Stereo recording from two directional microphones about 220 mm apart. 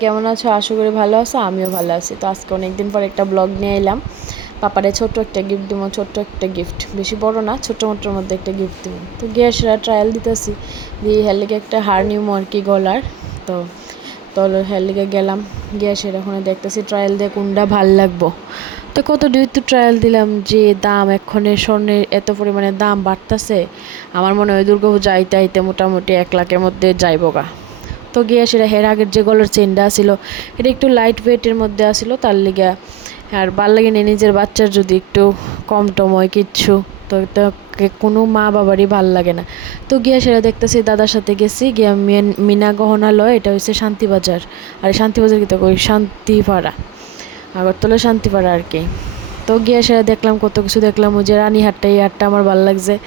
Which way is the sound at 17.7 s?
40° right (ahead or behind).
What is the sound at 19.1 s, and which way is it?
A woman's voice, 45° right (ahead or behind).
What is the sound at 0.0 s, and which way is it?
Speech, 25° right (ahead or behind).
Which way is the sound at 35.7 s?
45° right (ahead or behind).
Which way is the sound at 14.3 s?
20° right (ahead or behind).